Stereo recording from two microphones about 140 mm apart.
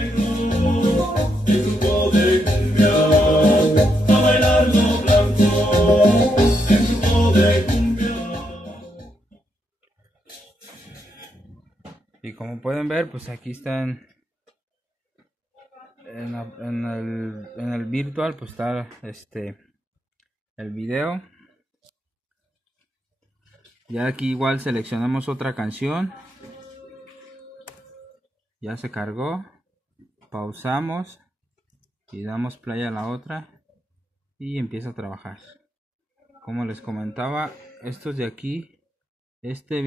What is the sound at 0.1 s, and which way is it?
Music, 70° left (ahead or behind).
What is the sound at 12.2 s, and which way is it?
Speech, centre (ahead or behind).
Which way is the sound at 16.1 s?
5° left (ahead or behind).